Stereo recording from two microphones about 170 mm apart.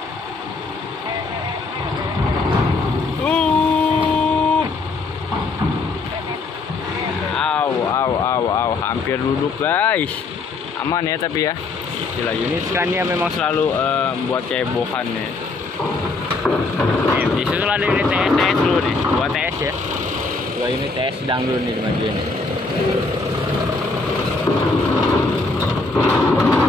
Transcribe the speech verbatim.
Uh. Au, au, au, au, hampir duduk guys. Aman ya tapi ya. Gila, unit Scania memang selalu uh, buat kehebohan ya. Nih, disusul ada unit T S T S dulu nih, dua T S ya. Dua unit T S sedang dulu nih di maju ini.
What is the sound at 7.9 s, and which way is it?
Vehicle, 15° left (ahead or behind).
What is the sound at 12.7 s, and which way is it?
Speech, 10° right (ahead or behind).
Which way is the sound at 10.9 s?
20° left (ahead or behind).